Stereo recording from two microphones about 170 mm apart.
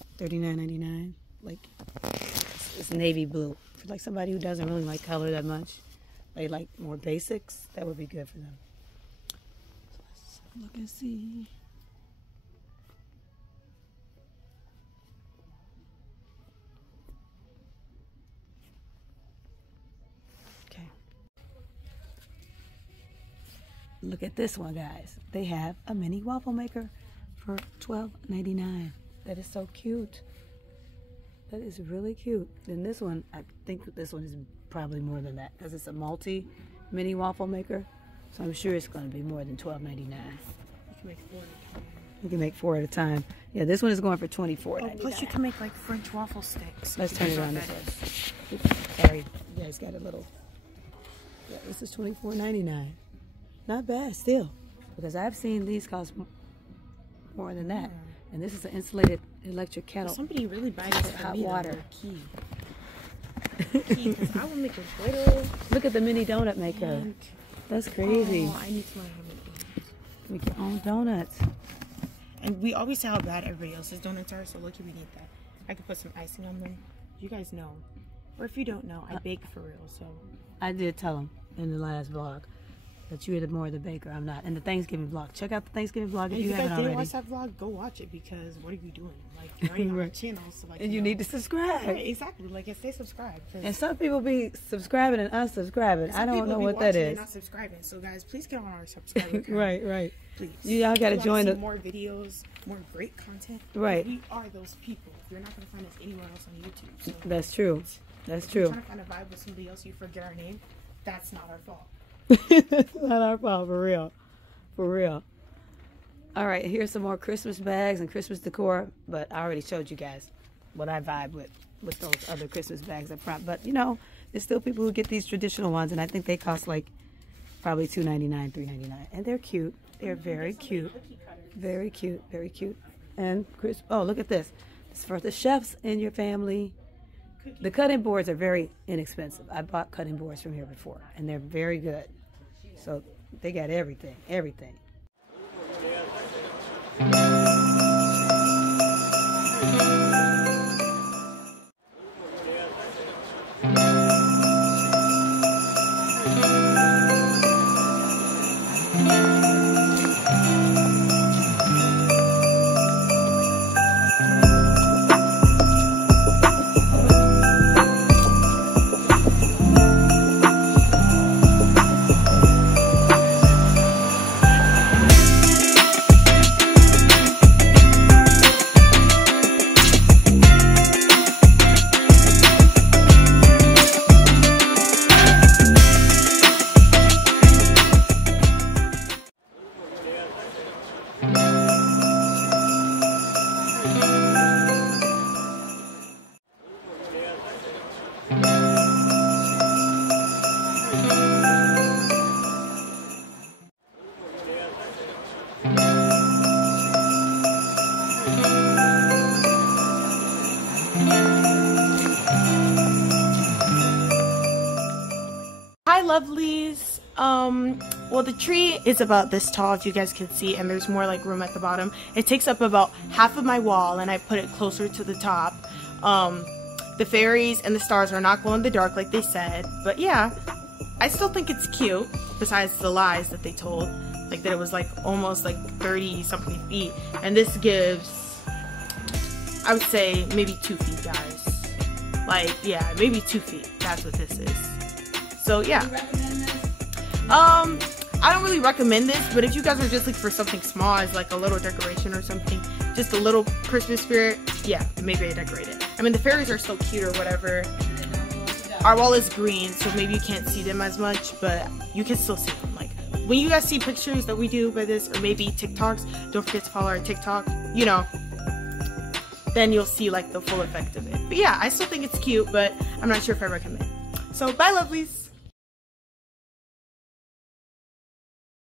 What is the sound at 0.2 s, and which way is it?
Speech, 15° right (ahead or behind).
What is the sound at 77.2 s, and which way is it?
A woman's voice, 35° right (ahead or behind).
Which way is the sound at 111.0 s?
30° right (ahead or behind).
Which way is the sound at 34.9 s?
5° right (ahead or behind).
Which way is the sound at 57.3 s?
5° left (ahead or behind).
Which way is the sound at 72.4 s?
55° right (ahead or behind).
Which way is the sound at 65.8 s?
15° right (ahead or behind).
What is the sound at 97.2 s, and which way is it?
A woman's voice, 65° right (ahead or behind).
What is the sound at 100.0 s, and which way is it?
Speech, 65° right (ahead or behind).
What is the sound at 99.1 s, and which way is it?
A woman's voice, centre (ahead or behind).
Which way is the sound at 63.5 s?
10° right (ahead or behind).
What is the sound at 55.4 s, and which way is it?
Speech, 5° right (ahead or behind).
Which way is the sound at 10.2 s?
Centre (ahead or behind).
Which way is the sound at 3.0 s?
5° right (ahead or behind).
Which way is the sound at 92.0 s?
40° right (ahead or behind).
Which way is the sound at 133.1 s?
15° left (ahead or behind).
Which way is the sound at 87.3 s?
40° right (ahead or behind).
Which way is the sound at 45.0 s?
40° right (ahead or behind).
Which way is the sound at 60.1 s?
40° right (ahead or behind).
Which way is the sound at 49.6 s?
30° right (ahead or behind).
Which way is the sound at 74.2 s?
85° right.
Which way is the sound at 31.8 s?
5° right (ahead or behind).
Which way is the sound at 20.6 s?
5° left (ahead or behind).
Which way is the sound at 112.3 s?
30° left (ahead or behind).